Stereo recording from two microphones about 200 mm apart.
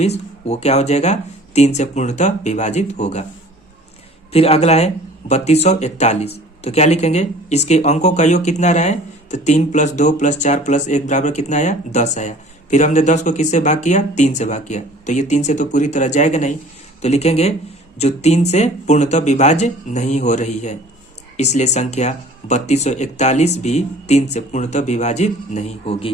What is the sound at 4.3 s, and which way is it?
Speech, 30° left (ahead or behind).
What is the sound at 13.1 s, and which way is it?
Speech, 40° left (ahead or behind).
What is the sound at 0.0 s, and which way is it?
Speech, 35° left (ahead or behind).